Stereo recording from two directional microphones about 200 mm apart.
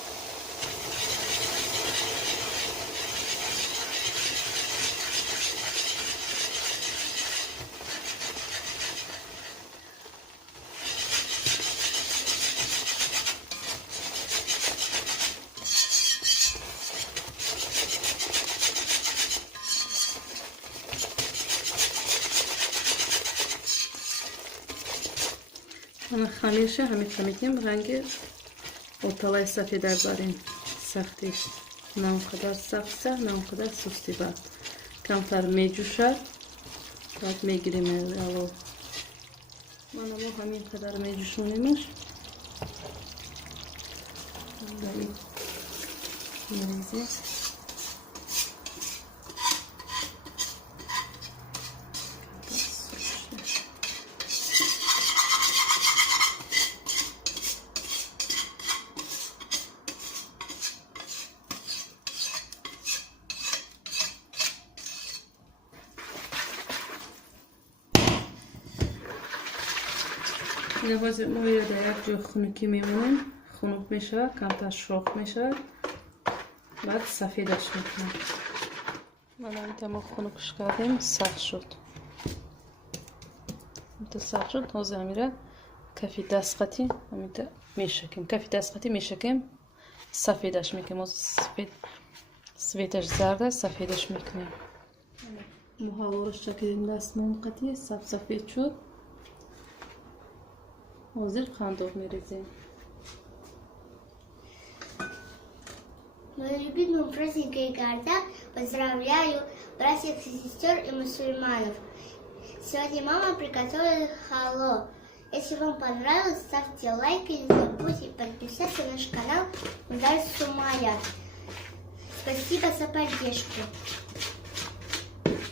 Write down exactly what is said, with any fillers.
همیشه همیشه میگیم رنگ اوتالای سفید داریم سختیش نه اونقدر سخت نه اونقدر سستی با کمتر میجوشد بعد میگیریم الو من ما همین قدر میجوشونیمش داریم میریزیم لباس ما یا در یک جا خنکی میمونیم خنک میشه کمتر شاخ میشه بعد سفیدش میکنیم من ما خنکش کردیم سخت شد تا سخت شد تازه امیره کفی دستقتی امیده میشکیم کفی دستقتی میشکیم سفیدش میکنیم سفید سفیدش زرده سفیدش میکنیم محاورش چکیدیم دست منقطی سب سفید شد حاضر قنداب میریزیم Мы любим праздники Горда. Поздравляю братьев и сестер и мусульманов. Сегодня мама приготовила халва. Если вам понравилось, ставьте лайки, не забудьте подписаться на наш канал Удар Сумая. Спасибо за поддержку.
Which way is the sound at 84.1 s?
5° right (ahead or behind).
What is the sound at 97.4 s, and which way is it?
Speech, 70° left (ahead or behind).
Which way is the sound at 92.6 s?
Centre (ahead or behind).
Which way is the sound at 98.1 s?
30° left (ahead or behind).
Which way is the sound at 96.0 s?
35° left (ahead or behind).